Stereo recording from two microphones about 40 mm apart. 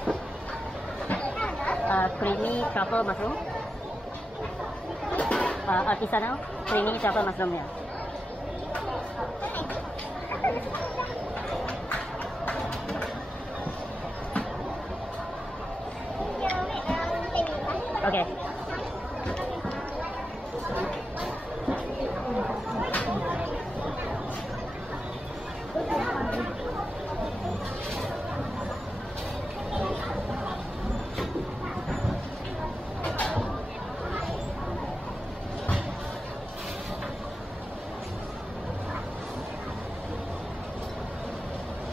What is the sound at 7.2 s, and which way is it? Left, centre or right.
Speech, left.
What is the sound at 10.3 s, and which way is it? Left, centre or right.
Chicken, left.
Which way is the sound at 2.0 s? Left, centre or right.
Left.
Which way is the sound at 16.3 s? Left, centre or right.
Left.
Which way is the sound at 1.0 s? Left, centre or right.
Left.